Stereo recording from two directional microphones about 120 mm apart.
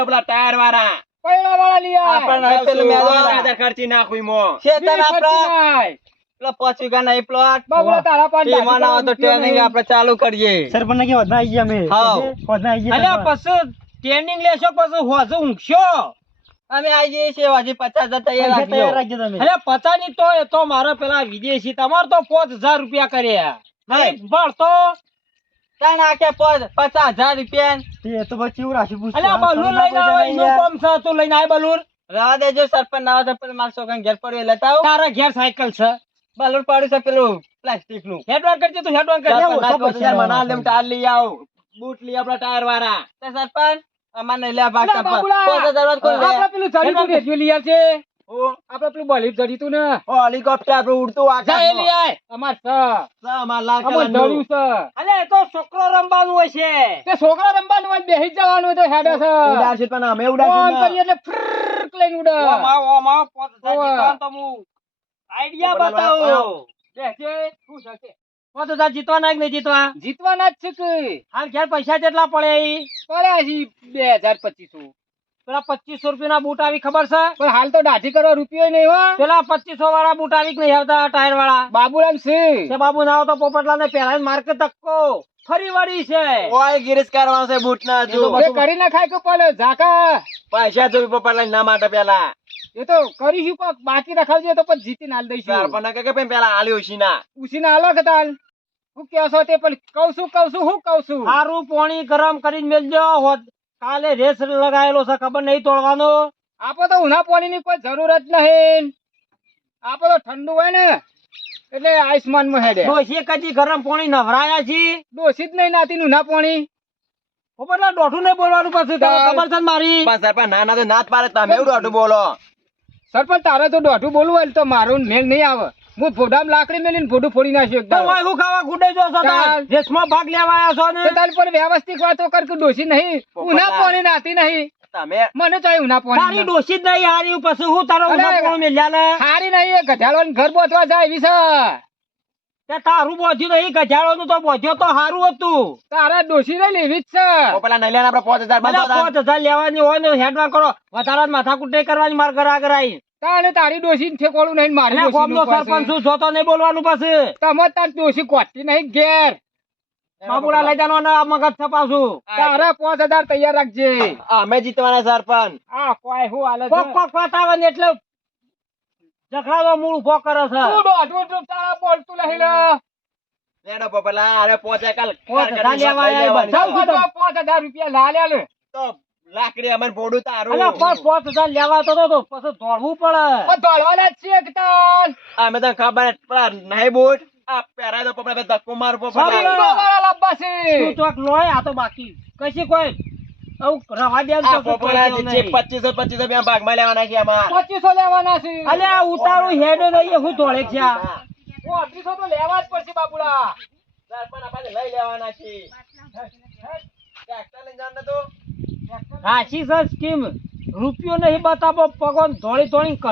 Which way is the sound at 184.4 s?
45° right (ahead or behind).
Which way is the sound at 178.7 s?
90° right.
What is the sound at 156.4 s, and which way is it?
A man's voice, 5° left (ahead or behind).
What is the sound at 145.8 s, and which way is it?
A woman's voice, 90° right.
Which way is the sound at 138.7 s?
15° right (ahead or behind).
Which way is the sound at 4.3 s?
80° right.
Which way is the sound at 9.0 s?
90° right.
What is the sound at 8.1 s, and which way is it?
Speech, 80° right.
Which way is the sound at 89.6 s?
70° right (ahead or behind).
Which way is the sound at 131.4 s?
90° right.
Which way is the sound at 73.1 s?
70° right (ahead or behind).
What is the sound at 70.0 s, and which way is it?
Speech, 70° right (ahead or behind).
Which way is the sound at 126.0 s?
85° right.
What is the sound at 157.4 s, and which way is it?
A woman's voice, 90° right.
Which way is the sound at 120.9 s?
80° right.